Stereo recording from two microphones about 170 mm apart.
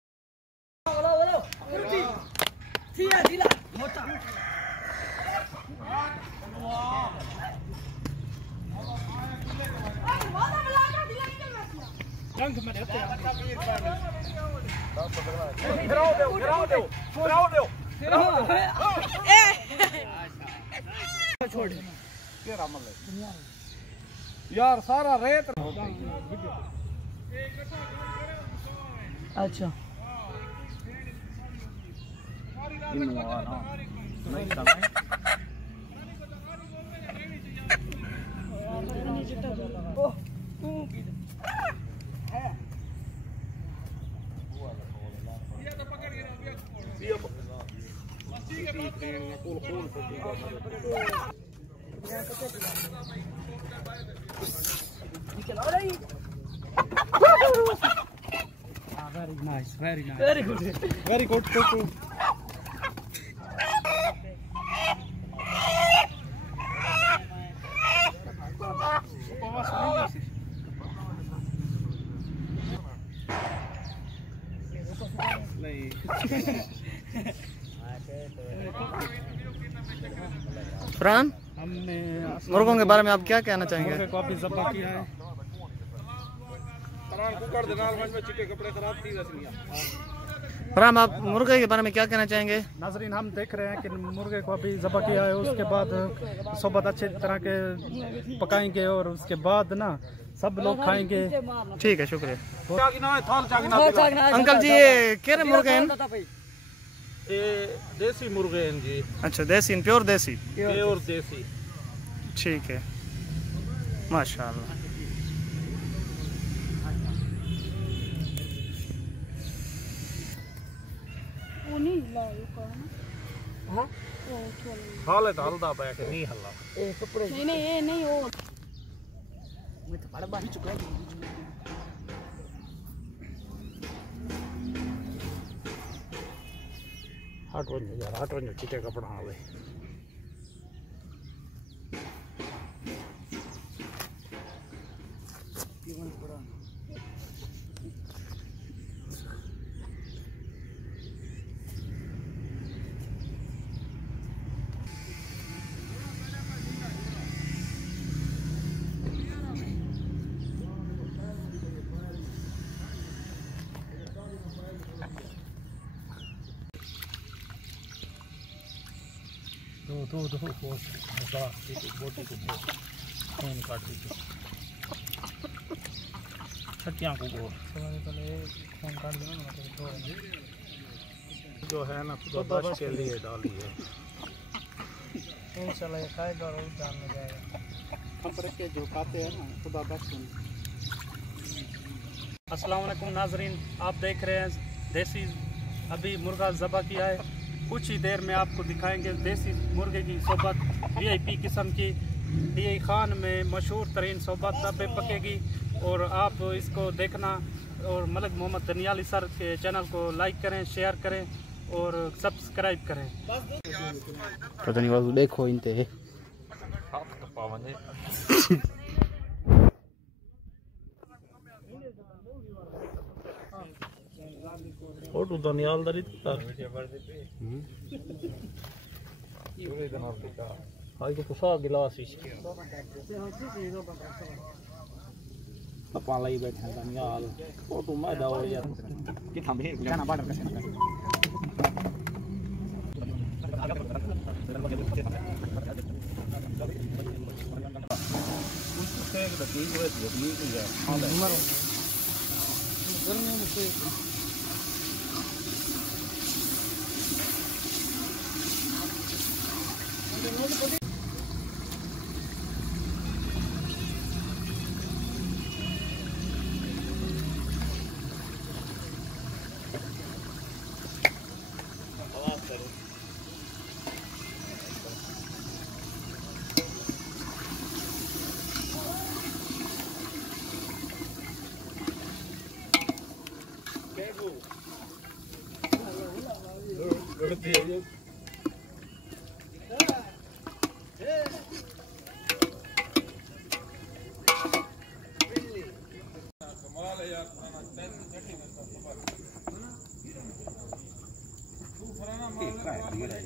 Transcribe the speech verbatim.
踢啊踢了，我打。रंग में रहते हैं गिराओ दो गिराओ दो गिराओ दो ए छोड़ के रामल यार सारा रेत अच्छा नहीं समय very nice, very nice, very good, very good, good, good. Farhan, मुर्गों के बारे में आप क्या कहना चाहेंगे? मुर्गे को अभी ज़ब्ता किया है। फरहान, आप मुर्गे के बारे में क्या कहना चाहेंगे? नाजरीन, हम देख रहे हैं कि मुर्गे को अभी ज़ब्ता किया है, उसके बाद सोबत अच्छे तरह के पकाएंगे और उसके बाद ना सब लोग खाएंगे। ठीक है, शुक्रिया। अंकल जी, ये केरे मुर्गे हैं? ये देसी मुर्गे हैं जी। अच्छा, देसी, प्योर देसी, प्योर देसी। ठीक है, माशाल्लाह। हाले तो हल्दा बैठ नहीं हल्ला नहीं नहीं ये नहीं वो मैं तो बड़ा बात चुका हूं। हट वञो यार, हट वञो, चिटे कपड़ा हाले दो दो दो बहुत मजा बोटी को खून काट दी छटियाँ को गो खून काट देना ना तो जो है ना तो बस के लिए डाली है इंशाल्लाह खाएगा और जान में जाएगा। हम पर के जो खाते हैं ना खुदा बख्श। अस्सलाम वालेकुम नाजरीन, आप देख रहे हैं देसी अभी मुर्गा ज़बह किया है। कुछ ही देर में आपको दिखाएंगे देसी मुर्गे की सोबत वीआईपी किस्म की डी खान में मशहूर तरीन सोबत पे पकेगी और आप इसको देखना और मलिक मोहम्मद दनियाली सर के चैनल को लाइक करें, शेयर करें और सब्सक्राइब करें। पता नहीं वाजू देखो इनते फोटो दनियाल दरी तार हम्म पूरे दिन आप देखा हाय तो कुसा गिलास इसके अपा लाई बैठे दनियाल फोटो मैं दाओ यार कि थंबे जाना बाडर कैसे ना उसको फेंक दे तीन हुए थे नहीं किया हां नंबर गर्मी में से कमाल है यार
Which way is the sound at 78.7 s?
20° left (ahead or behind).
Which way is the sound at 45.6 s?
70° left (ahead or behind).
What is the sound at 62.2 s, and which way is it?
Chicken, 5° left (ahead or behind).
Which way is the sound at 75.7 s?
65° left (ahead or behind).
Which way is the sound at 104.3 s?
Centre (ahead or behind).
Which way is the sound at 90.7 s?
10° left (ahead or behind).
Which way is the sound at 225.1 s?
35° left (ahead or behind).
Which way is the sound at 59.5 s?
65° left (ahead or behind).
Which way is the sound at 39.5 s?
30° left (ahead or behind).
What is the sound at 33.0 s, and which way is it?
A man's voice, 60° left (ahead or behind).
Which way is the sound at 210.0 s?
5° left (ahead or behind).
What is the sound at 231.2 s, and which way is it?
Speech, 25° left (ahead or behind).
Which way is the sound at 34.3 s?
15° left (ahead or behind).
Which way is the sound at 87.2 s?
70° left (ahead or behind).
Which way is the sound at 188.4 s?
30° left (ahead or behind).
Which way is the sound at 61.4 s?
15° left (ahead or behind).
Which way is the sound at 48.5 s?
60° left (ahead or behind).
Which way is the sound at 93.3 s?
15° left (ahead or behind).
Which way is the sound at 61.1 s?
40° left (ahead or behind).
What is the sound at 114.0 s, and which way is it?
Speech, centre (ahead or behind).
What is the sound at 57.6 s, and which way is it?
Fowl, centre (ahead or behind).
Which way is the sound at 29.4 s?
5° left (ahead or behind).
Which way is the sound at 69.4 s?
25° left (ahead or behind).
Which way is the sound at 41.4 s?
Centre (ahead or behind).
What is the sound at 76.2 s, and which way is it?
Speech, 65° left (ahead or behind).